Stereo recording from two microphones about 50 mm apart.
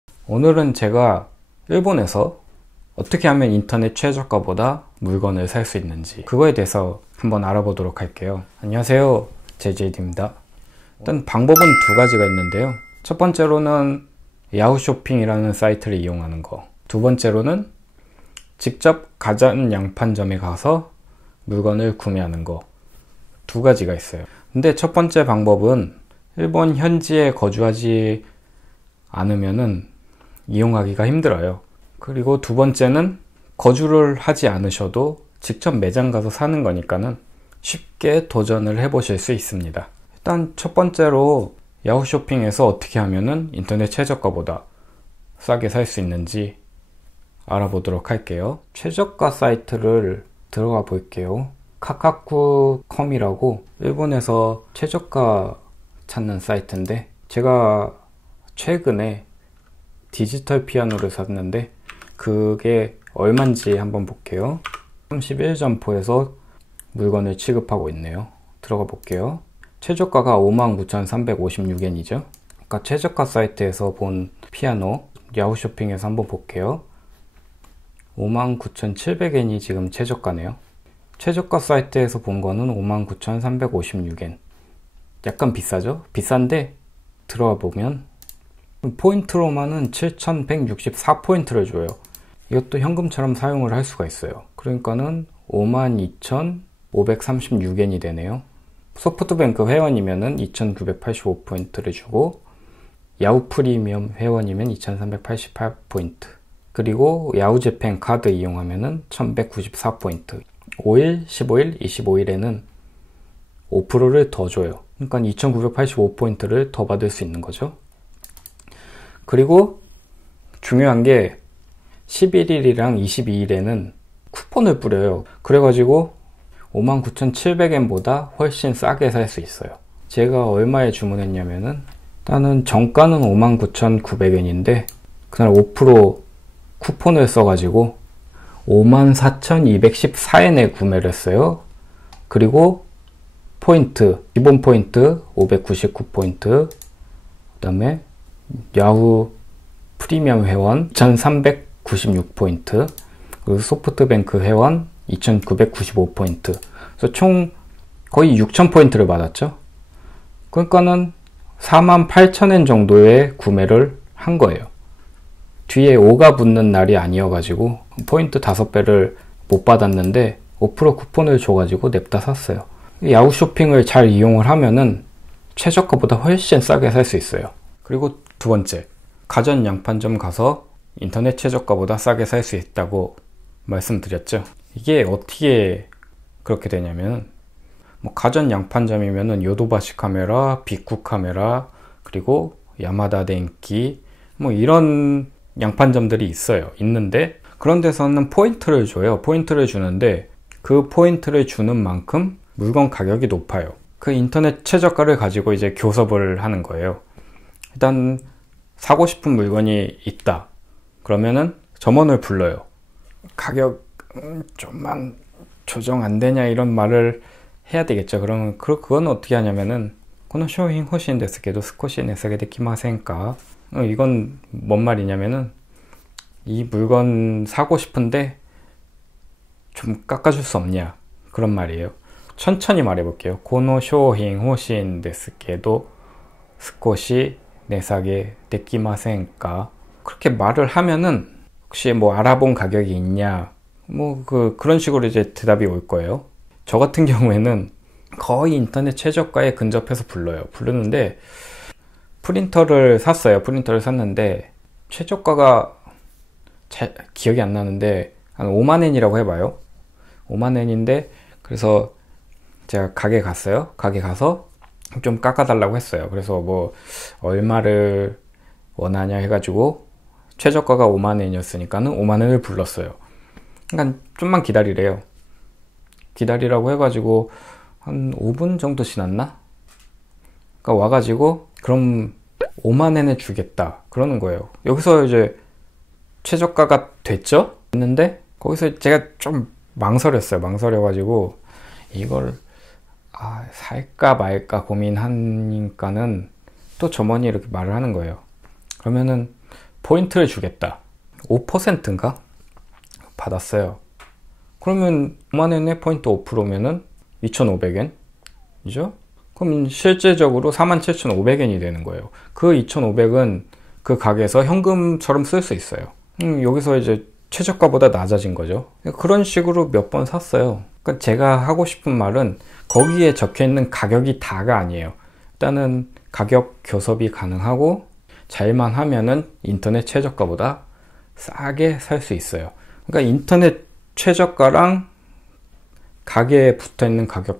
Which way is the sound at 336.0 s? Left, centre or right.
Centre.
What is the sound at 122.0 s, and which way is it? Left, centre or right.
Speech, centre.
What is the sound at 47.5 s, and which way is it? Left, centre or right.
Speech, centre.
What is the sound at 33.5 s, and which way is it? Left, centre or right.
Speech, centre.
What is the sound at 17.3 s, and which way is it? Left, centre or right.
Speech, centre.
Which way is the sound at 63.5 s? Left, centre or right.
Centre.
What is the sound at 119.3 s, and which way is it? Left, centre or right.
Speech, centre.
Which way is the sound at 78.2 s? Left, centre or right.
Centre.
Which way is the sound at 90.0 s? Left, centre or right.
Centre.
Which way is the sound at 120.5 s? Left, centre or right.
Centre.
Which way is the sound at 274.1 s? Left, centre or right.
Centre.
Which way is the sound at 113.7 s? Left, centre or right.
Centre.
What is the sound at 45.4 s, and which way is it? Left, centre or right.
Speech, centre.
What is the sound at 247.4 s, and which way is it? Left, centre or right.
Speech, centre.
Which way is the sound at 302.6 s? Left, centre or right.
Centre.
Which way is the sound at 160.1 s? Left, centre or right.
Centre.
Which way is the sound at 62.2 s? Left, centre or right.
Centre.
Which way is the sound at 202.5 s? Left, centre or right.
Centre.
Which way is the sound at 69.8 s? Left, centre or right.
Centre.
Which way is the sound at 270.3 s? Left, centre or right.
Centre.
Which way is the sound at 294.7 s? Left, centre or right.
Centre.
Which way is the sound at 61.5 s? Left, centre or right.
Centre.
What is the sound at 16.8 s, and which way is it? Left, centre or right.
Speech, centre.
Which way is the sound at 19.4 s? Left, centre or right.
Centre.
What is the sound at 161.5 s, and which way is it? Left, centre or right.
Speech, centre.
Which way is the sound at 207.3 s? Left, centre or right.
Centre.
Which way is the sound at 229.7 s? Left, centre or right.
Centre.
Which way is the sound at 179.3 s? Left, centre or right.
Centre.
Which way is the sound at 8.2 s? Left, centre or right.
Centre.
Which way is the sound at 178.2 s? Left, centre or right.
Centre.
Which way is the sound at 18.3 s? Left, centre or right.
Centre.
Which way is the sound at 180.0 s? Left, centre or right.
Centre.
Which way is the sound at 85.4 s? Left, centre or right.
Centre.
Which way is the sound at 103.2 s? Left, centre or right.
Centre.